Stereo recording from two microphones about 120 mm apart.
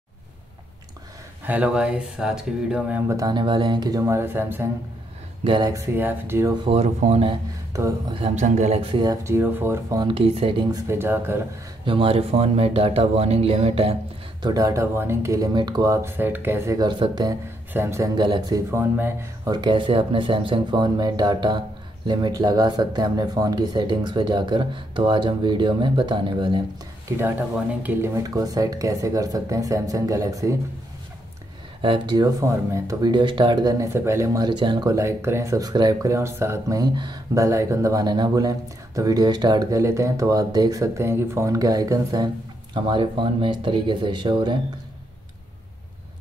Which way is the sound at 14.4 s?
30° right (ahead or behind).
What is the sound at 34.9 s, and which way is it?
Speech, 20° right (ahead or behind).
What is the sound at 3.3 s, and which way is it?
Speech, 40° right (ahead or behind).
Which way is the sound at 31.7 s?
45° right (ahead or behind).